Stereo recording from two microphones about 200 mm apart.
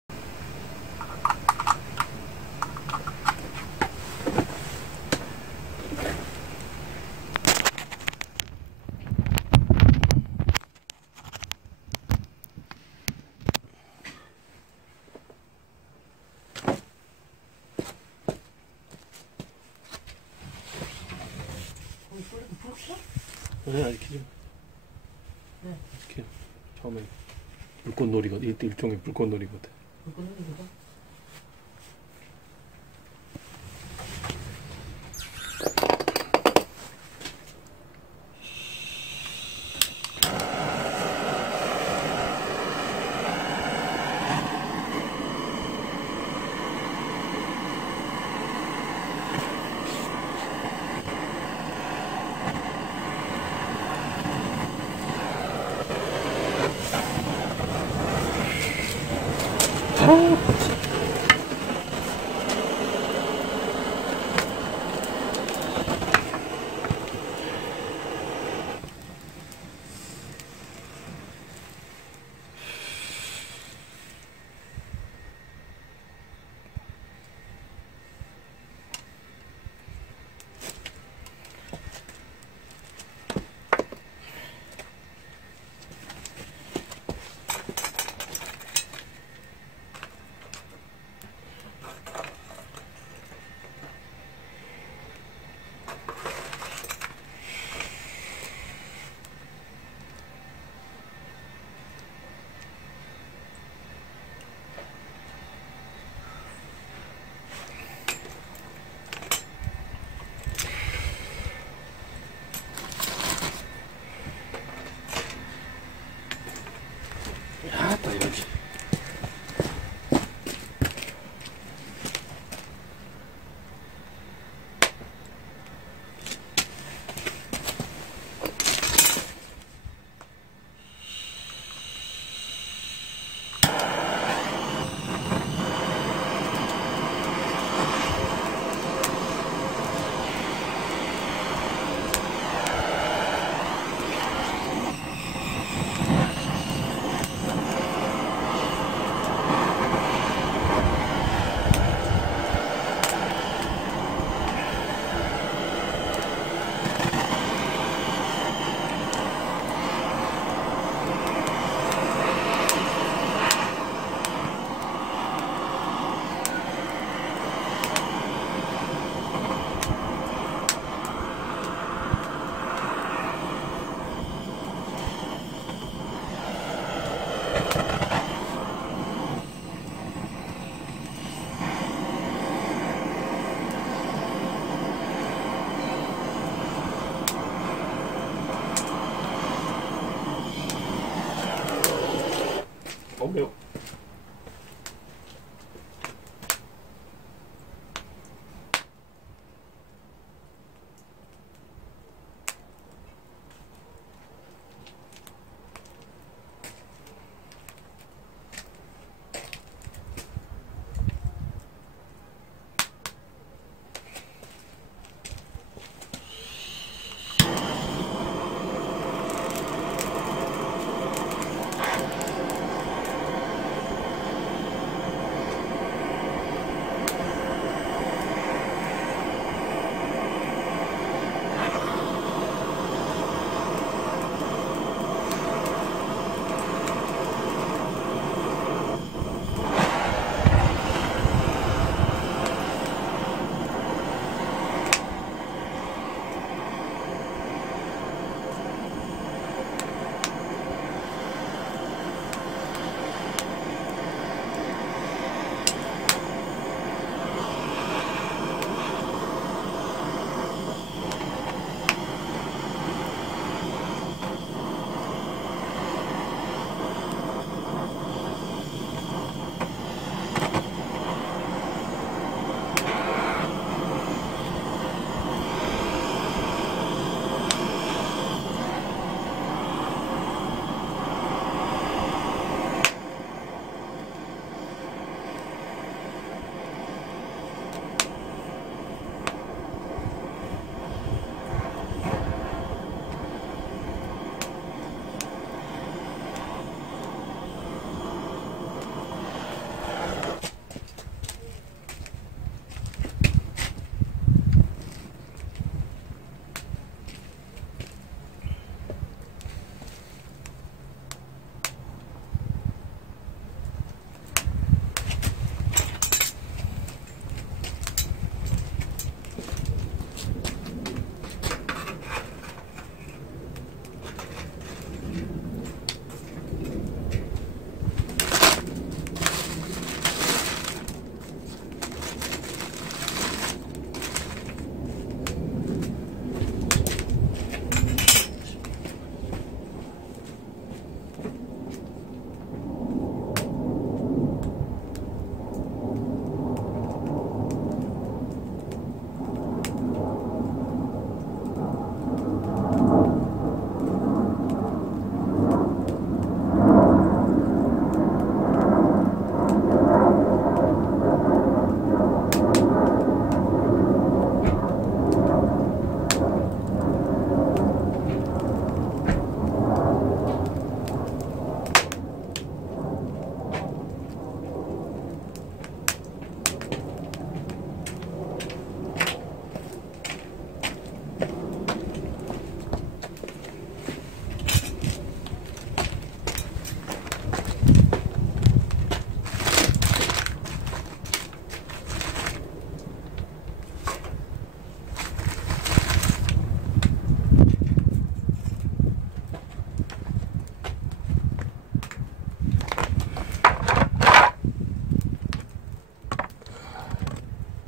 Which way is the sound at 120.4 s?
45° left (ahead or behind).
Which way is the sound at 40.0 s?
20° right (ahead or behind).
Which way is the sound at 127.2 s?
35° left (ahead or behind).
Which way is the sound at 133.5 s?
10° left (ahead or behind).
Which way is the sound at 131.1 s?
10° left (ahead or behind).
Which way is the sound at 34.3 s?
30° right (ahead or behind).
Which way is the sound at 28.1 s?
45° right (ahead or behind).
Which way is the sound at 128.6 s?
25° left (ahead or behind).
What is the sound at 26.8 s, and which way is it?
Speech, 45° right (ahead or behind).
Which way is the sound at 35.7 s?
15° left (ahead or behind).